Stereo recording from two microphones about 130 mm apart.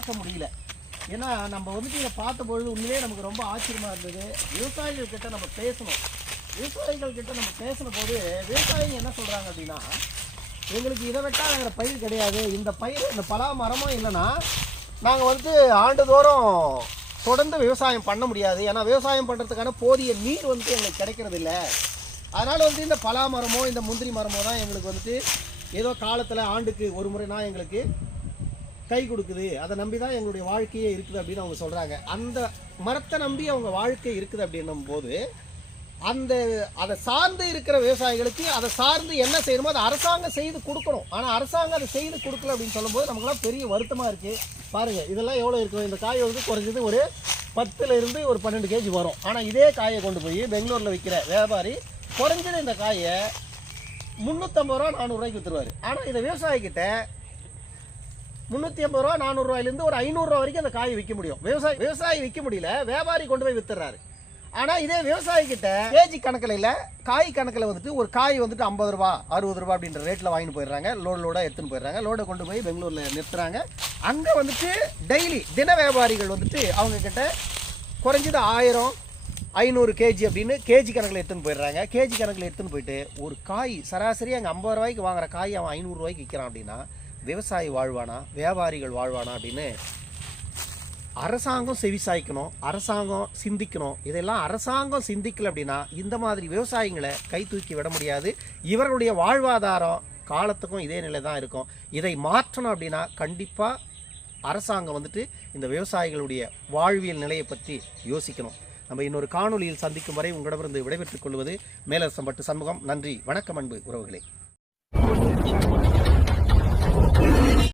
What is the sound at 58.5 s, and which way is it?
Speech, 10° left (ahead or behind).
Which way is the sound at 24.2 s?
Centre (ahead or behind).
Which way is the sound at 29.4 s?
80° left.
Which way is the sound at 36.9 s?
10° left (ahead or behind).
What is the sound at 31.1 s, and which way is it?
Speech, 50° left (ahead or behind).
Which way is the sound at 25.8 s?
65° left (ahead or behind).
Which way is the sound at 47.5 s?
5° right (ahead or behind).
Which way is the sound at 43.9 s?
15° right (ahead or behind).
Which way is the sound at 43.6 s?
30° right (ahead or behind).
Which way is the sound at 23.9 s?
20° left (ahead or behind).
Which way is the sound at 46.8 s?
10° right (ahead or behind).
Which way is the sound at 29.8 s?
90° left.